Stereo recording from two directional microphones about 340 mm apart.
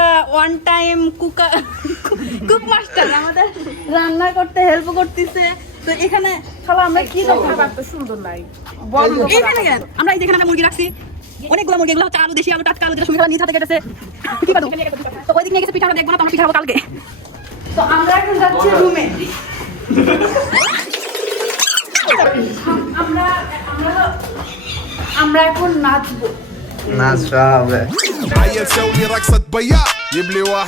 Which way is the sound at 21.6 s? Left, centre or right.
Centre.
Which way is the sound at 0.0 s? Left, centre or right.
Left.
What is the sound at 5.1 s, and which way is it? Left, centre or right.
Speech, left.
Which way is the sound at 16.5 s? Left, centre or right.
Centre.